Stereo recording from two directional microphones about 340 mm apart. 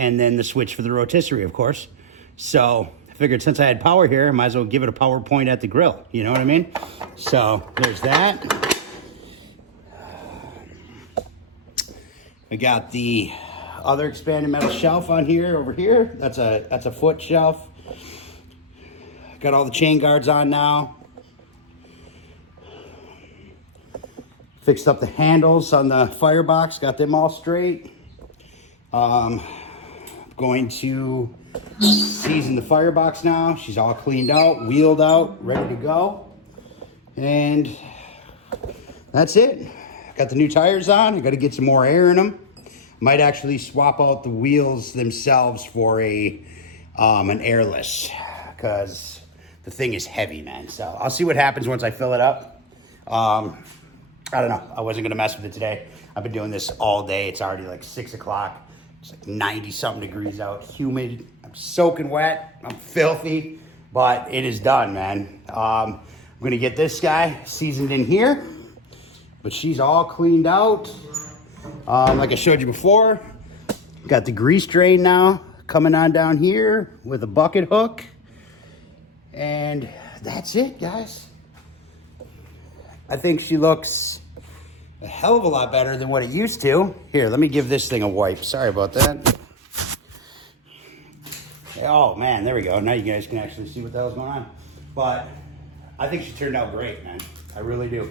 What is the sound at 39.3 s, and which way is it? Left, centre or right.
A man's voice, left.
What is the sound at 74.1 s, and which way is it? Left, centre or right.
Speech, centre.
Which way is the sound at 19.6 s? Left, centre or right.
Centre.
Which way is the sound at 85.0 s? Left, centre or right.
Centre.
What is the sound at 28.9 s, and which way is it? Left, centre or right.
Speech, centre.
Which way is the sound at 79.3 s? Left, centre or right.
Centre.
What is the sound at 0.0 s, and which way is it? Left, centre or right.
Speech, right.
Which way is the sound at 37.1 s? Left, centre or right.
Left.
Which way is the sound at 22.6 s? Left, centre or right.
Centre.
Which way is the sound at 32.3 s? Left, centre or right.
Left.